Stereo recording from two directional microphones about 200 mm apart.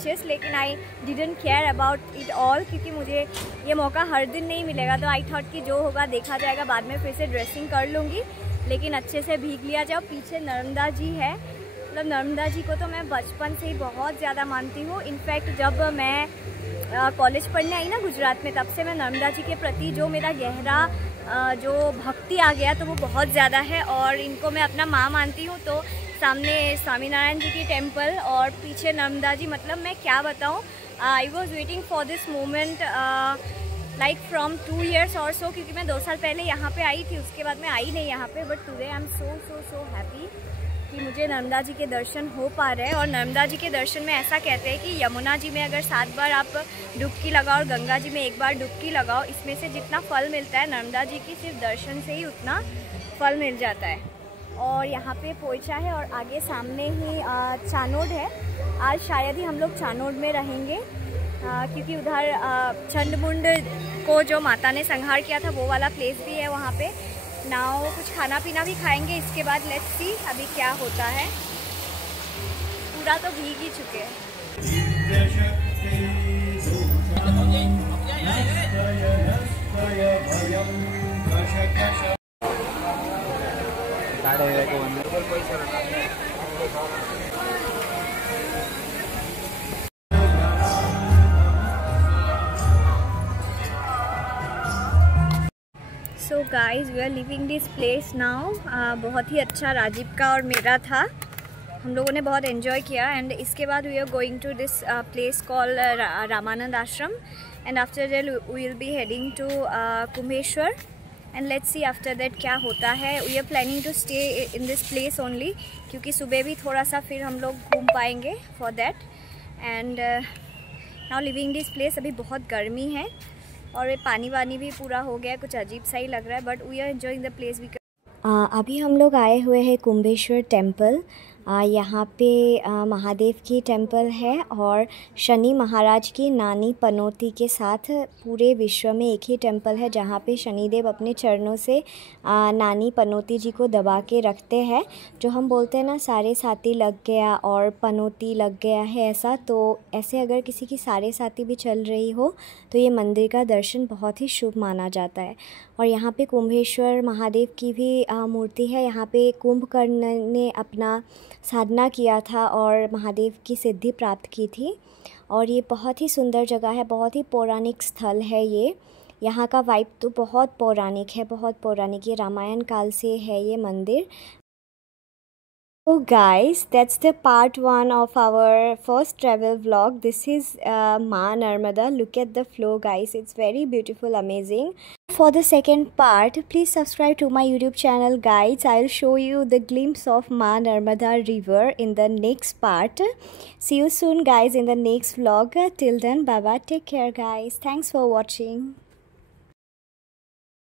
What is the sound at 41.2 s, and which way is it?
A woman's voice, 10° left (ahead or behind).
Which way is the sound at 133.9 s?
35° right (ahead or behind).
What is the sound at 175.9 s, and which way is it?
A woman's voice, 35° right (ahead or behind).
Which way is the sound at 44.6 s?
10° left (ahead or behind).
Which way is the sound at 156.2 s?
35° right (ahead or behind).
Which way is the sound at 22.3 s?
5° left (ahead or behind).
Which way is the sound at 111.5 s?
Centre (ahead or behind).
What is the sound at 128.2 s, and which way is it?
A woman's voice, 35° right (ahead or behind).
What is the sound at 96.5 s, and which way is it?
Speech, centre (ahead or behind).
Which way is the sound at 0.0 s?
5° left (ahead or behind).